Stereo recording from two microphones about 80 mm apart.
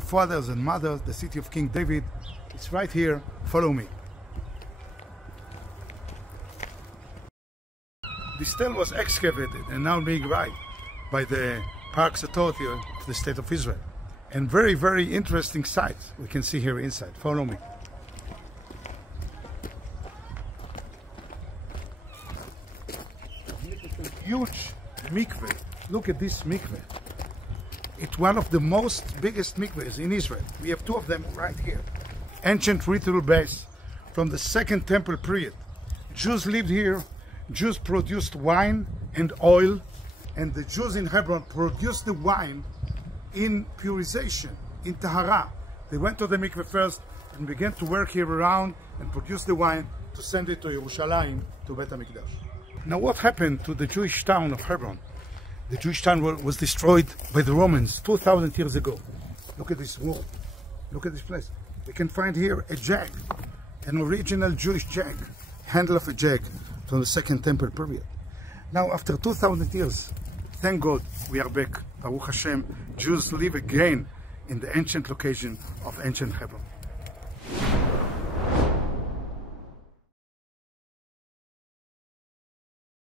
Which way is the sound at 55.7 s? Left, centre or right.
Centre.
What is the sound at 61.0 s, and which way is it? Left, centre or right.
Speech, right.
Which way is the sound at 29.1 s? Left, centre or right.
Centre.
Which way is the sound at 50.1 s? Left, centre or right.
Right.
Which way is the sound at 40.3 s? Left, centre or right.
Right.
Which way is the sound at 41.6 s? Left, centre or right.
Right.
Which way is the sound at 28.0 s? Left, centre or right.
Right.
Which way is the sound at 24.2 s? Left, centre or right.
Right.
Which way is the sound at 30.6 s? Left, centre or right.
Left.